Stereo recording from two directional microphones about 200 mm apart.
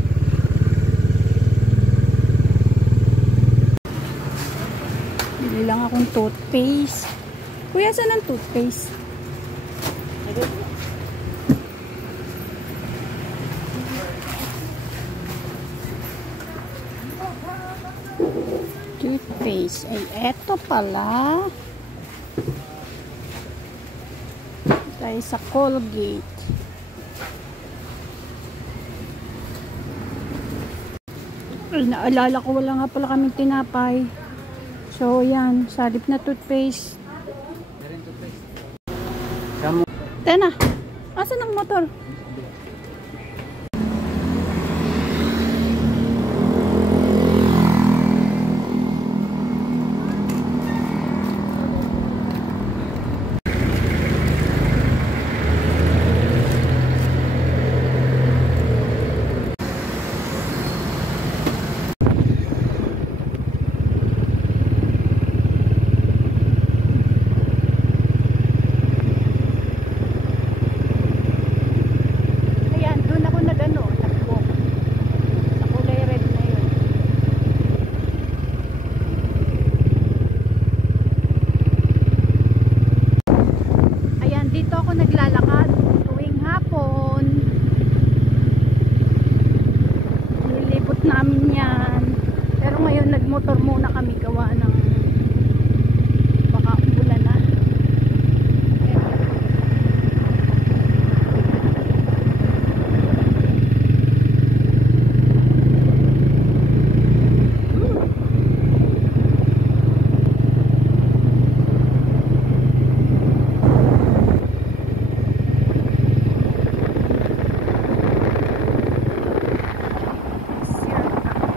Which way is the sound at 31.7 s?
5° right (ahead or behind).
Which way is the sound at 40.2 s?
5° left (ahead or behind).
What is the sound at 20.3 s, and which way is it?
Speech, 15° left (ahead or behind).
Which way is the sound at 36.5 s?
Centre (ahead or behind).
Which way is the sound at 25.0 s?
15° left (ahead or behind).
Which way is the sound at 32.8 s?
15° left (ahead or behind).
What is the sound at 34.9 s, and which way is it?
Speech, 15° left (ahead or behind).